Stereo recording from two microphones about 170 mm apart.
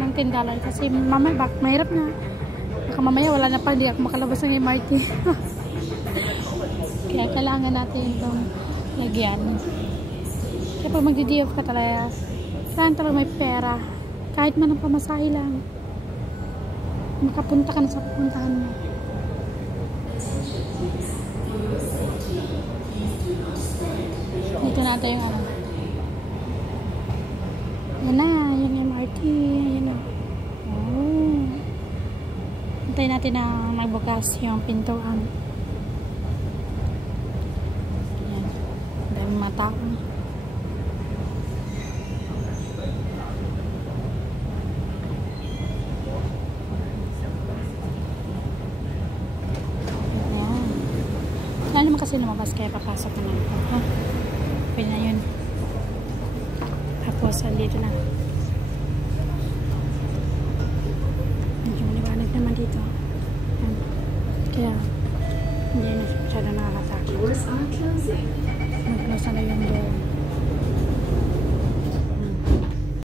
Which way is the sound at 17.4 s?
25° right (ahead or behind).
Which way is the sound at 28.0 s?
20° right (ahead or behind).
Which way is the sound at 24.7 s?
25° right (ahead or behind).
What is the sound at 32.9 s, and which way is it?
A woman's voice, 35° right (ahead or behind).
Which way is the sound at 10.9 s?
30° right (ahead or behind).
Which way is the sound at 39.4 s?
25° right (ahead or behind).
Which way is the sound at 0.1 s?
30° right (ahead or behind).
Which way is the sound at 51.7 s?
25° right (ahead or behind).